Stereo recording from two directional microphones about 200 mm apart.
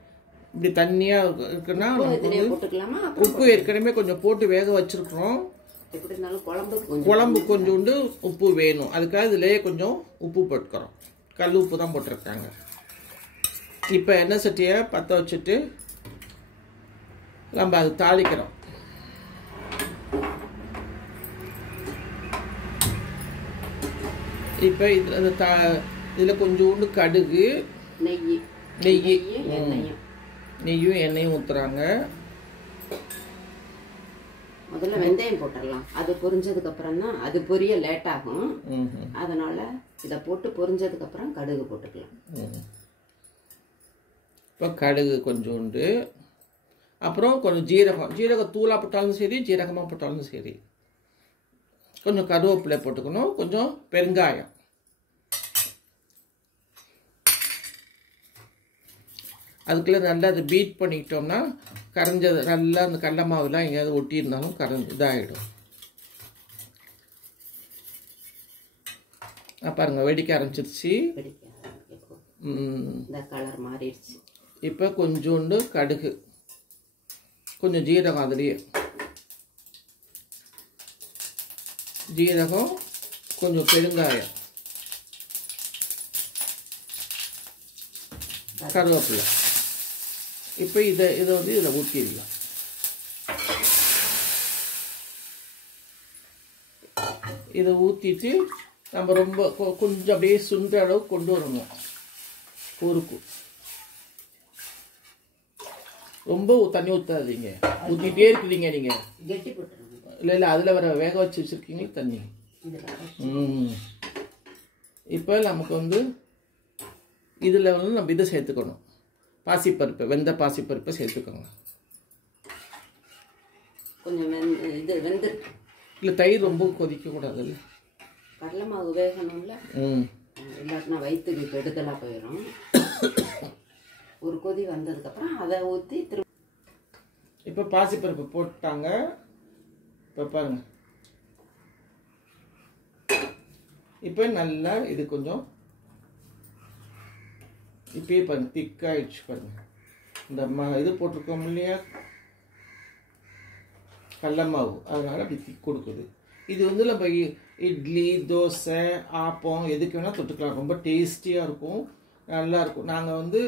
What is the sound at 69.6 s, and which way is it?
Speech, 55° left (ahead or behind).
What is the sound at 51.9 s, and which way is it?
Speech, 50° left (ahead or behind).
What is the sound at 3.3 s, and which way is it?
Speech, 55° left (ahead or behind).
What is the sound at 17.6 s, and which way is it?
Speech, 50° left (ahead or behind).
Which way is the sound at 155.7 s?
40° left (ahead or behind).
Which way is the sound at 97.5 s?
55° left (ahead or behind).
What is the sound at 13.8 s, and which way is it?
Speech, 55° left (ahead or behind).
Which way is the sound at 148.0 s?
45° left (ahead or behind).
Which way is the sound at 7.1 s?
55° left (ahead or behind).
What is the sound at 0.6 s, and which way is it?
Speech, 50° left (ahead or behind).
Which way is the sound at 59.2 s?
55° left (ahead or behind).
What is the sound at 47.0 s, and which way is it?
Speech, 55° left (ahead or behind).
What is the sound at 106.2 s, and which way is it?
Speech, 45° left (ahead or behind).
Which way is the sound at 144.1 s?
45° left (ahead or behind).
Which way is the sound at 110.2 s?
45° left (ahead or behind).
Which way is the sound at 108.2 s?
45° left (ahead or behind).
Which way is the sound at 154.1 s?
40° left (ahead or behind).